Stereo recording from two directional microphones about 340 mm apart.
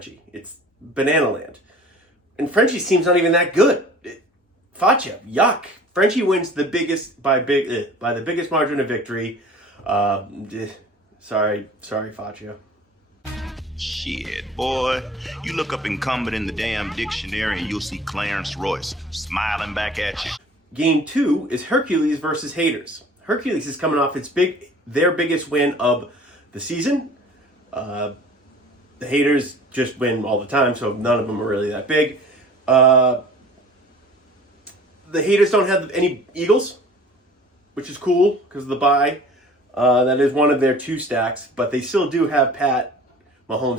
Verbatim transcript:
It's banana land. And Frenchie's team's not even that good. Fatchev, yuck. Frenchie wins the biggest by big uh, by the biggest margin of victory. Uh, sorry, sorry, Fatchev. Shit, boy. You look up incumbent in the damn dictionary and you'll see Clarence Royce smiling back at you. Game two is Hercules versus Haters. Hercules is coming off its big, their biggest win of the season. Uh, the Haters just win all the time, so none of them are really that big. Uh, the Haters don't have any Eagles, which is cool because of the bye. Uh, that is one of their two stacks, but they still do have Pat Mahomes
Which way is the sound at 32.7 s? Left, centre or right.
Centre.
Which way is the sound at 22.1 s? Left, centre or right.
Centre.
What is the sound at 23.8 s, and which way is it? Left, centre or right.
Speech, centre.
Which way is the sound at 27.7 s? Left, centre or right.
Centre.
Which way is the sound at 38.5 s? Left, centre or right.
Centre.